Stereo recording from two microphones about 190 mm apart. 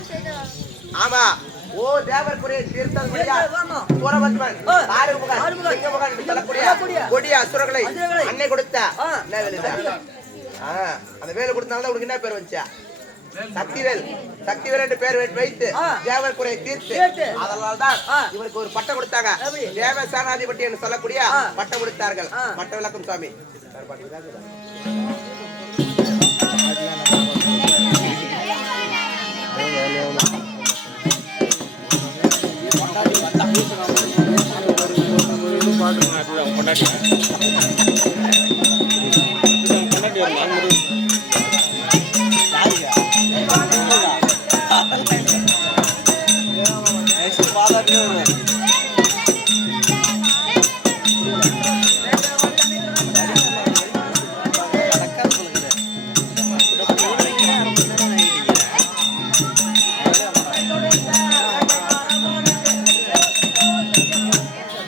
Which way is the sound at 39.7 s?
40° right (ahead or behind).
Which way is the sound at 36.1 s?
40° right (ahead or behind).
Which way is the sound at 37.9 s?
Centre (ahead or behind).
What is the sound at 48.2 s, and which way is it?
Music, centre (ahead or behind).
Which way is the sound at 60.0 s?
Centre (ahead or behind).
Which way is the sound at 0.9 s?
5° left (ahead or behind).